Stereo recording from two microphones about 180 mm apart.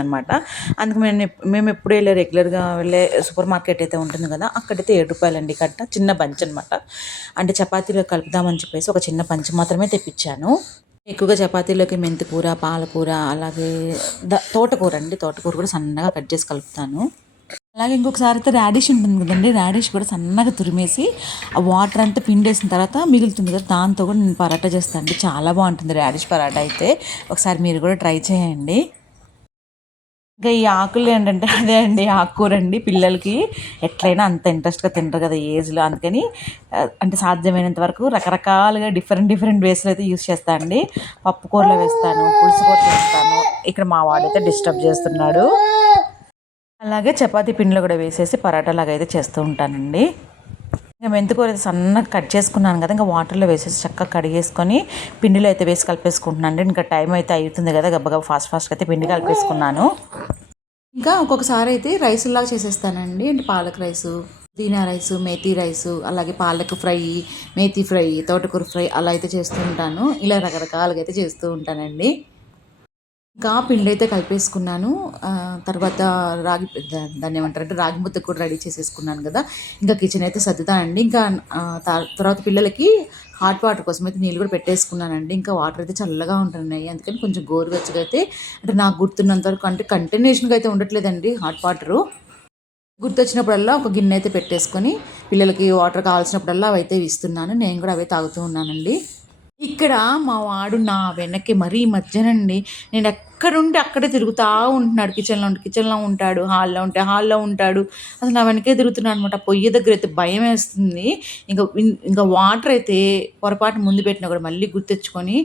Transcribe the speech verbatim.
అనమాట. అందుకు మేము మేము ఎప్పుడు వెళ్ళే రెగ్యులర్గా వెళ్ళే సూపర్ మార్కెట్ అయితే ఉంటుంది కదా, అక్కడైతే ఏడు రూపాయలండి కట్ట, చిన్న బంచ్ అనమాట. అంటే చపాతీలో కలుపుదామని చెప్పేసి ఒక చిన్న పంచ్ మాత్రమే తెప్పించాను. ఎక్కువగా చపాతీలోకి మెంతికూర, పాలకూర, అలాగే ద తోటకూర అండి, తోటకూర కూడా సన్నగా కట్ చేసి కలుపుతాను. అలాగే ఇంకొకసారి అయితే రాడిష్ ఉంటుంది కదండి, రాడిష్ కూడా సన్నగా తురిమేసి ఆ వాటర్ అంతా పిండేసిన తర్వాత మిగులుతుంది కదా, దాంతో కూడా నేను పరాటా చేస్తాను అండి. చాలా బాగుంటుంది రాడిష్ పరాటా అయితే, ఒకసారి మీరు కూడా ట్రై చేయండి. ఇంకా ఈ ఆకులు ఏంటంటే అదే అండి ఆకుకూర అండి, పిల్లలకి ఎట్లయినా అంత ఇంట్రెస్ట్గా తింటారు కదా ఏజ్లో, అందుకని అంటే సాధ్యమైనంత వరకు రకరకాలుగా డిఫరెంట్ డిఫరెంట్ వేస్లో అయితే యూస్ చేస్తాను అండి. పప్పు కూరలో వేస్తాను, పులుసు కూర వేస్తాను. ఇక్కడ మా వాడైతే డిస్టర్బ్ చేస్తున్నాడు. అలాగే చపాతీ పిండిలో కూడా వేసేసి పరాటాలాగా అయితే చేస్తూ ఉంటానండి. ఇంకా మెంతికూర అయితే సన్నగా కట్ చేసుకున్నాను కదా, ఇంకా వాటర్లో వేసేసి చక్కగా కడిగేసుకొని పిండిలో అయితే వేసి కలిపేసుకుంటున్నాను అండి. ఇంకా టైం అయితే అవుతుంది కదా, గబ్బగబ్బా ఫాస్ట్ ఫాస్ట్గా అయితే పిండి కలిపేసుకున్నాను. ఇంకా ఒక్కొక్కసారి అయితే రైసులాగా చేసేస్తానండి, అంటే పాలక్ రైసు, పుదీనా రైసు, మేథీ రైసు, అలాగే పాలక్ ఫ్రై, మేథీ ఫ్రై, తోటకూర ఫ్రై అలా అయితే చేస్తూ ఉంటాను. ఇలా రకరకాలుగా అయితే చేస్తూ ఉంటానండి. ఇంకా పిండి అయితే కలిపేసుకున్నాను. తర్వాత రాగి దాన్ని ఏమంటారంటే రాగి ముద్ద కూడా రెడీ చేసేసుకున్నాను కదా, ఇంకా కిచెన్ అయితే సర్దుతానండి. ఇంకా తర్వాత పిల్లలకి హాట్ వాటర్ కోసం అయితే నీళ్ళు కూడా పెట్టేసుకున్నానండి. ఇంకా వాటర్ అయితే చల్లగా ఉంటున్నాయి, అందుకని కొంచెం గోరువెచ్చగా అయితే, అంటే నాకు గుర్తున్నంత వరకు అంటే కంటిన్యూషన్గా అయితే ఉండట్లేదండి హాట్ వాటరు. గుర్తొచ్చినప్పుడల్లా ఒక గిన్నె అయితే పెట్టేసుకొని పిల్లలకి వాటర్ కావాల్సినప్పుడల్లా అవి అయితే ఇస్తున్నాను. నేను కూడా అవే తాగుతూ ఉన్నానండి. ఇక్కడ మా వాడు నా వెనక్కి మరీ మధ్యనండి, నేను ఎక్కడుంటే అక్కడే తిరుగుతూ ఉంటున్నాడు. కిచెన్లో ఉంటే కిచెన్లో ఉంటాడు, హాల్లో ఉంటే హాల్లో ఉంటాడు, అసలు నా వెనకే తిరుగుతున్నాడు అనమాట. పొయ్యి దగ్గర అయితే భయం వేస్తుంది. ఇంకా ఇంకా వాటర్ అయితే పొరపాటు ముందు పెట్టినా కూడా మళ్ళీ గుర్తెచ్చుకొని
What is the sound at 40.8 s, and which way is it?
Speech, 5° left (ahead or behind).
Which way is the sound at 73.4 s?
20° left (ahead or behind).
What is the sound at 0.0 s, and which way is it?
Speech, centre (ahead or behind).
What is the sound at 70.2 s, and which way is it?
A woman's voice, 20° left (ahead or behind).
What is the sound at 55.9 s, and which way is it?
A woman's voice, 5° left (ahead or behind).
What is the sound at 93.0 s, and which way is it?
A woman's voice, 15° left (ahead or behind).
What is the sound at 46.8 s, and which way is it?
A woman's voice, 5° left (ahead or behind).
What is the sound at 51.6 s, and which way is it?
A woman's voice, centre (ahead or behind).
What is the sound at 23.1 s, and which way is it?
A woman's voice, 25° left (ahead or behind).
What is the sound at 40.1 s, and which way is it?
Speech, 10° right (ahead or behind).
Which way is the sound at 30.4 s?
5° left (ahead or behind).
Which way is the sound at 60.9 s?
20° left (ahead or behind).